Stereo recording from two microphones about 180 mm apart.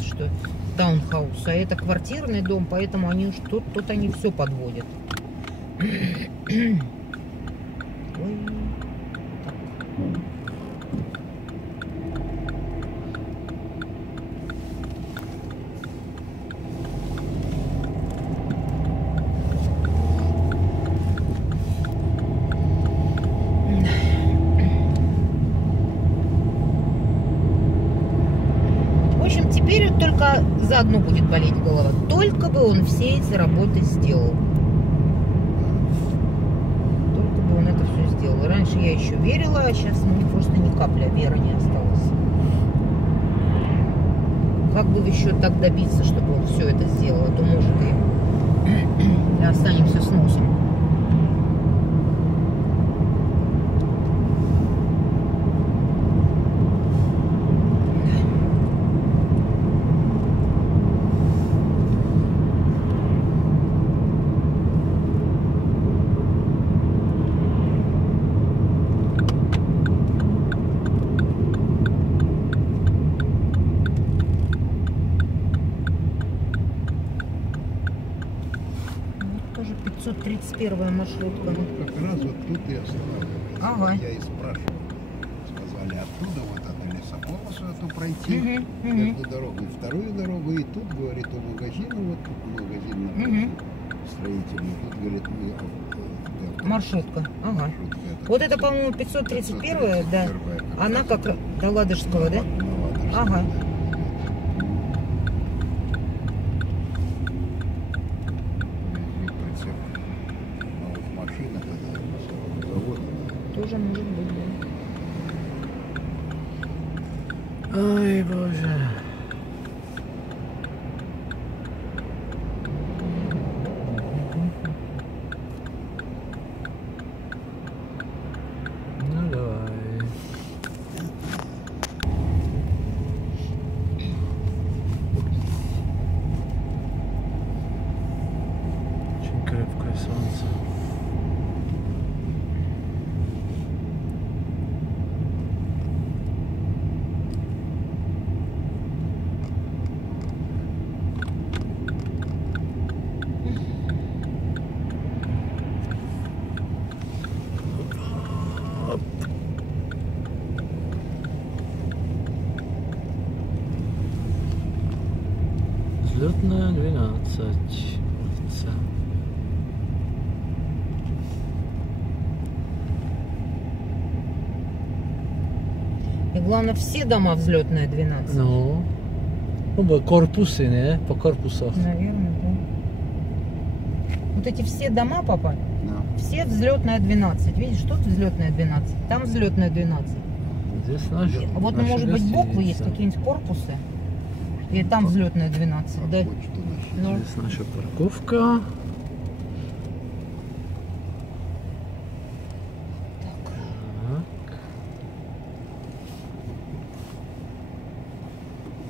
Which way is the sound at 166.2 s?
30° right (ahead or behind).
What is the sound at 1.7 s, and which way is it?
Speech, 50° right (ahead or behind).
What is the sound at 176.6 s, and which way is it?
Speech, 45° right (ahead or behind).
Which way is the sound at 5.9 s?
45° right (ahead or behind).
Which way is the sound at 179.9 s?
25° right (ahead or behind).